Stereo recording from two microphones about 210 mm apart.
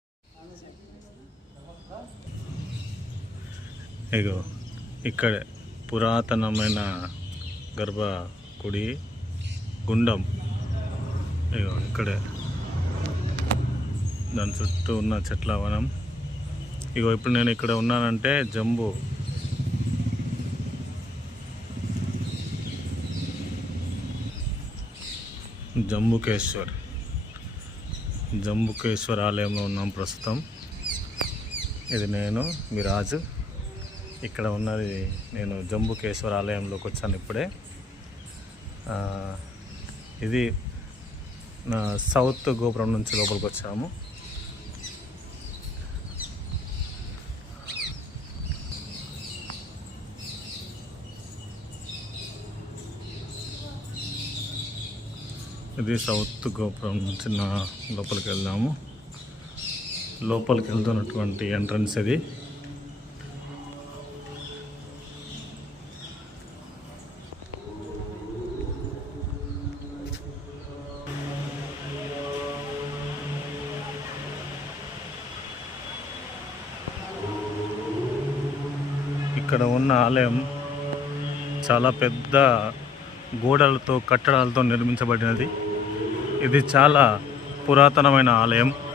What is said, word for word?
ఇగో ఇక్కడ పురాతనమైన గర్భగుడి గుండం. ఇగో ఇక్కడే దాని చుట్టూ ఉన్న చెట్ల వనం. ఇగో ఇప్పుడు నేను ఇక్కడ ఉన్నానంటే జంబూ జంబుకేశ్వర్ జంబుకేశ్వర్ ఆలయంలో ఉన్నాం ప్రస్తుతం. ఇది నేను విరాజు. ఇక్కడ ఉన్నది నేను జంబుకేశ్వర్ ఆలయంలోకి వచ్చాను ఇప్పుడే. ఇది సౌత్ గోపురం నుంచి లోపలికి వచ్చాము. ఇది సౌత్ గోపురం నుంచి నా లోపలికి వెళ్దాము. లోపలికి వెళ్తున్నటువంటి ఎంట్రన్స్ ఇది. ఇక్కడ ఉన్న ఆలయం చాలా పెద్ద గోడలతో కట్టడాలతో నిర్మించబడినది. ఇది చాలా పురాతనమైన ఆలయం.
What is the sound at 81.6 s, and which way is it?
A man's voice, 5° right (ahead or behind).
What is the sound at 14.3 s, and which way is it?
Speech, 5° right (ahead or behind).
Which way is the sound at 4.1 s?
10° right (ahead or behind).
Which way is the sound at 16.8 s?
Centre (ahead or behind).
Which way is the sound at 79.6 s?
30° left (ahead or behind).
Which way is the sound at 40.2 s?
5° right (ahead or behind).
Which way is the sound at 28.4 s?
5° right (ahead or behind).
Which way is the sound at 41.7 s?
5° right (ahead or behind).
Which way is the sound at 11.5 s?
5° right (ahead or behind).